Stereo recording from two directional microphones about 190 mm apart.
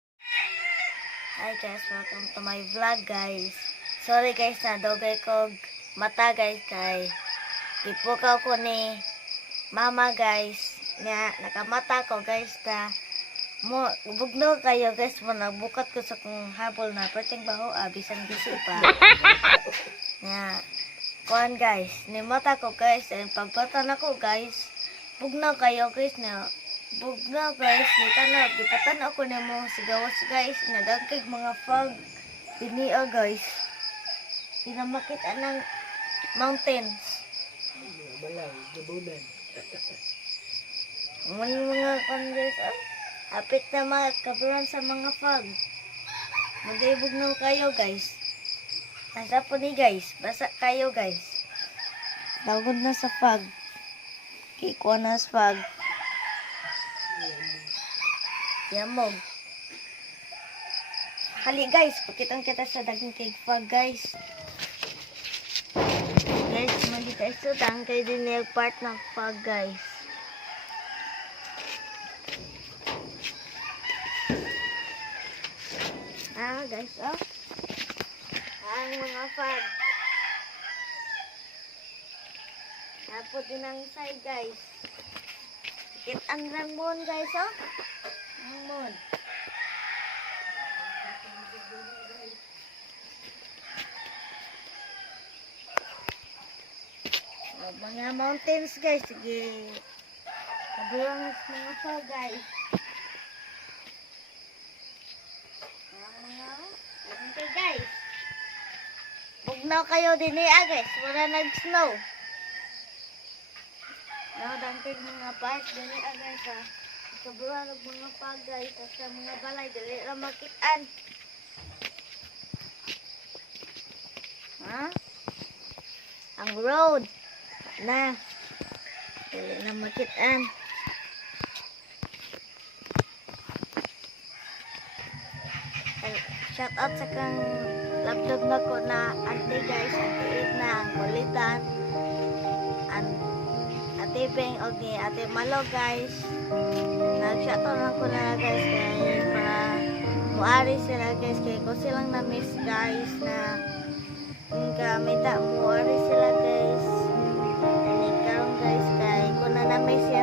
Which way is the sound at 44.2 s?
35° right (ahead or behind).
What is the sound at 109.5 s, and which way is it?
Speech, 10° right (ahead or behind).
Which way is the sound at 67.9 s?
10° right (ahead or behind).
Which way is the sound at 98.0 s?
50° right (ahead or behind).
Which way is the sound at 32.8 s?
10° left (ahead or behind).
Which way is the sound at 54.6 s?
35° left (ahead or behind).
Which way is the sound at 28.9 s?
5° right (ahead or behind).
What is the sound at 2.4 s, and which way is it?
Cricket, 5° right (ahead or behind).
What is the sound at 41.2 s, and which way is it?
Speech, 5° right (ahead or behind).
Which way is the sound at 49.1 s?
10° right (ahead or behind).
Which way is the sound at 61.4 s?
15° right (ahead or behind).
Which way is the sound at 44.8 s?
50° right (ahead or behind).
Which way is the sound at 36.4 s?
5° right (ahead or behind).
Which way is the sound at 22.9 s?
Centre (ahead or behind).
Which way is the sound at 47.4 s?
30° right (ahead or behind).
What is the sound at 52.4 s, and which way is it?
Cricket, 25° left (ahead or behind).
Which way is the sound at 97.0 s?
30° right (ahead or behind).